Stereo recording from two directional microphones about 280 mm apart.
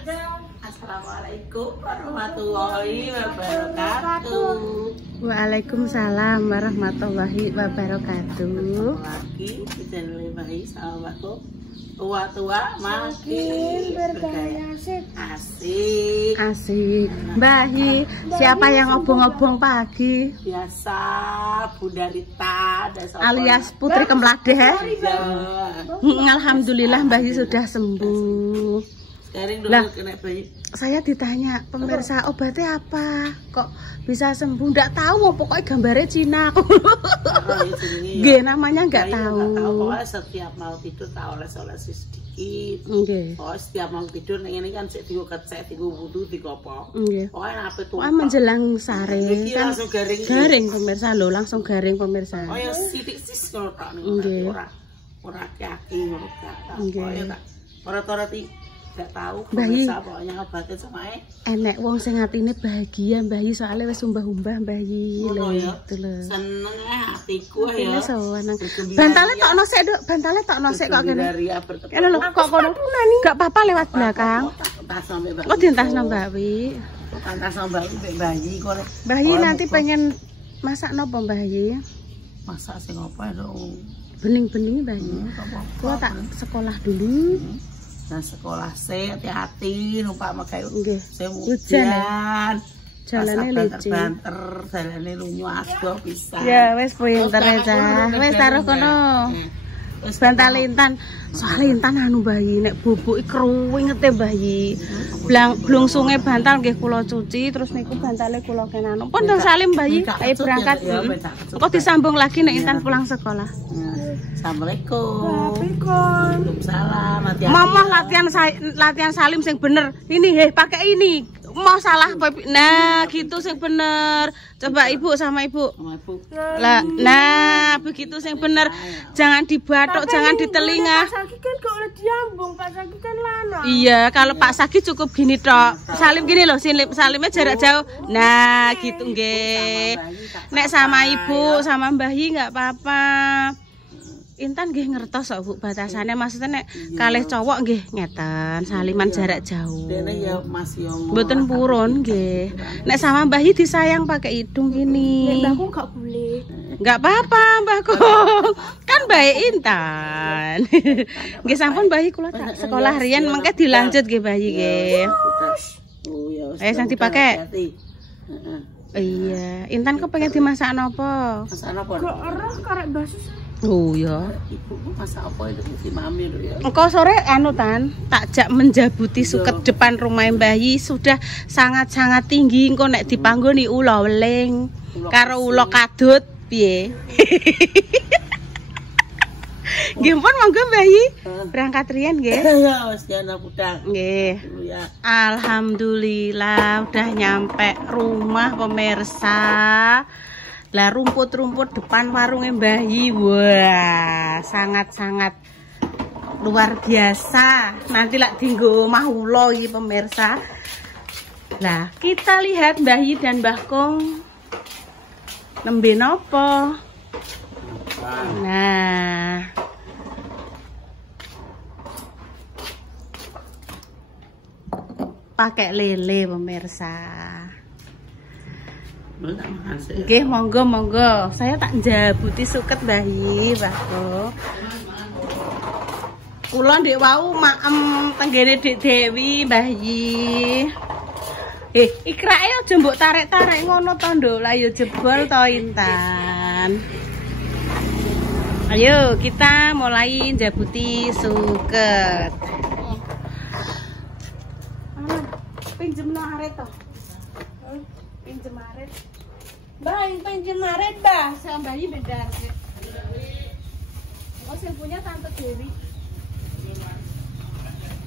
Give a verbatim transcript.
Assalamualaikum warahmatullahi wabarakatuh. Waalaikumsalam warahmatullahi wabarakatuh. Lagi kita lebih sahabatku, tua-tua makin bergaya. Asik. Asik. Bahi, siapa yang ngobong-ngobong pagi? Biasa Bunda Rita alias Putri Kemladeh. Alhamdulillah Bahi sudah sembuh. Lah, saya ditanya pemirsa obatnya apa, kok bisa sembuh? Nggak tahu, pokoknya gambarnya Cina. G namanya nggak tahu. Pokoknya setiap mau tidur tak oles-oles sedikit. Okay. Pokoknya setiap mau tidur ini kan saya tiga kecek, tiga butuh, tiga apa. Okay. Pokoknya apa tuh? Menjelang sare kan garing, garing pemirsa lo, langsung garing pemirsa. Oh ya sidik-sis kalau tak nih orang orang kaki orang kaki. Pokoknya tak orang-orang gak tahu pemirsa pokoknya obatnya semuanya enek wong sing atine bahagia Bayi soalnya wis umbah-umbah Bayi lho itu lho seneng hatiku ya seneng bantale tokno sik Duk bantale tokno sik kok kene kene lho kok kono gak apa-apa lewat belakang oh dientasno Mbak Wi entasno Mbak Wi Bayi kok Bayi nanti pengen masak nopo Bayi masak sing apa lho bening-bening Bayi gua tak sekolah dulu. Nah sekolah saya hati-hati numpak makai saya hujan jalannya licin banter jalannya lunyu asdo bisa ya wes pinter aja wes taruh kono bantal Intan soalnya Intan anu Bayi nek bubuk kruwingete Bayi blung sungai bantal nggih kula cuci terus niku bantale kula kenano pun salim Bayi ayo berangkat kok disambung lagi nek Intan pulang sekolah. Assalamualaikum. Waalaikumsalam. Mama latihan latihan salim sing bener. Ini heh pakai ini. Mau salah nah gitu sing bener. Coba Ibu sama Ibu. Lah nah begitu sing bener. Jangan di batok, jangan di telinga. Pak Saki kan gak oleh diambung, Pak Saki kan lana. Iya, kalau Pak Saki cukup gini tok. Salim gini loh, salimnya jarak jauh. Nah, gitu nggih. Nek sama Ibu sama Bayi nggak apa-apa. Intan nggih ngertos kok Bu batasannya maksudnya nek kalih cowok nggih ngeten saliman jarak jauh. Dene ya Mas yo. Mboten purun nggih. Nek sama Bayi disayang pakai hidung gini. Nek Mbahku enggak boleh. Enggak apa-apa Mbahku. Kan baik Intan. Nggih sampun Bayi kula tak sekolah riyen mengke dilanjut nggih Bayi nggih. Oh ya. Ayo sing dipakai. Heeh. Iya, Intan kok pengen dimasak napa? Masak napa? Kok ora karek basus. Oh ya. Ibu masak apa itu si Mami lho ya. Engko sore anu Tan, takjak menjabuti suket depan rumah Bayi sudah sangat-sangat tinggi engko nek dipanggoni ula weling karo ula kadut piye. Nggih pun monggo Bayi berangkat riyen nggih. Ya wis ana budal. Nggih. Alhamdulillah udah nyampe rumah pemirsa. Lah rumput-rumput depan warungnya Bayi, wah sangat-sangat luar biasa. Nanti lak dinggo omah ula iki pemirsa. Lah kita lihat Bayi dan Mbah Kong nembe nopo. Nah pakai lele pemirsa. Oke, monggo monggo. Saya tak jabuti suket Bayi, Mbahku. Kula ndek wau maem tenggene Dik Dewi, Bayi. Eh, ikrake aja mbok tarik-tarik ngono to, Nduk. Lah ya jebol to Intan. Ayo, kita mulai jabuti suket. Ana, pinjem aret to. Pinjem aret. Bang, pinjem aret, Bah. Sama Bayi beda. Oh, yang punya Tante Dewi.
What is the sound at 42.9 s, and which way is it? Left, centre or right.
A woman's voice, centre.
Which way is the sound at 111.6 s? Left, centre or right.
Centre.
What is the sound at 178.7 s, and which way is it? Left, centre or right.
Speech, centre.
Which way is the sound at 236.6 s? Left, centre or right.
Centre.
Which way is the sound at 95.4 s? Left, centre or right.
Centre.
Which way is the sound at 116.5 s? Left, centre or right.
Centre.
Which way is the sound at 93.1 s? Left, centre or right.
Centre.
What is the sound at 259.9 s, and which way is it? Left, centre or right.
A woman's voice, centre.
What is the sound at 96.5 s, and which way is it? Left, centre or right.
Speech, centre.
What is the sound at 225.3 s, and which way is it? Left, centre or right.
A woman's voice, centre.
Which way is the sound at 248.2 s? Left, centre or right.
Centre.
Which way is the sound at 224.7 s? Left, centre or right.
Left.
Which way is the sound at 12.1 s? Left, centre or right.
Centre.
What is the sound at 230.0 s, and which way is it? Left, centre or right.
A woman's voice, centre.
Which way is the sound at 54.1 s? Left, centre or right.
Centre.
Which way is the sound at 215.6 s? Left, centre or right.
Centre.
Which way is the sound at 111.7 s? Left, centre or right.
Centre.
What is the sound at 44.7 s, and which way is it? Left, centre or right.
A woman's voice, centre.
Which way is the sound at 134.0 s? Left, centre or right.
Centre.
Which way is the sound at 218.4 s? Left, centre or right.
Centre.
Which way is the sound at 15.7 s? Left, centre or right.
Centre.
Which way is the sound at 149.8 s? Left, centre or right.
Centre.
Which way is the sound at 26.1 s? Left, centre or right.
Centre.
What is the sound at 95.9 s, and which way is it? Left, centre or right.
A woman's voice, left.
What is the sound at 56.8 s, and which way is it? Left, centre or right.
A woman's voice, centre.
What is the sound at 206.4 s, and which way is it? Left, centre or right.
Speech, centre.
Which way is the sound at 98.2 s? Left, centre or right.
Centre.